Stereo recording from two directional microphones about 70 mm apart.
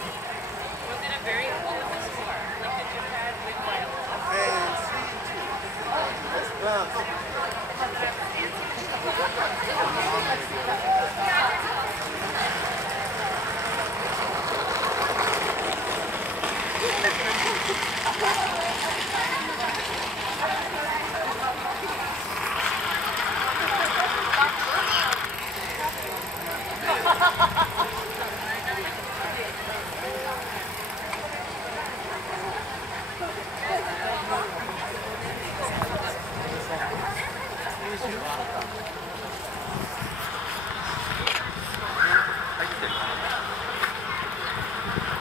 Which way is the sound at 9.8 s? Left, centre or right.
Right.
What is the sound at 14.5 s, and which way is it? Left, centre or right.
Applause, right.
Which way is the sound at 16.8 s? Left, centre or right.
Centre.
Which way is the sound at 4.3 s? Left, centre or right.
Right.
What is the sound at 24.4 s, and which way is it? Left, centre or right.
Vehicle, centre.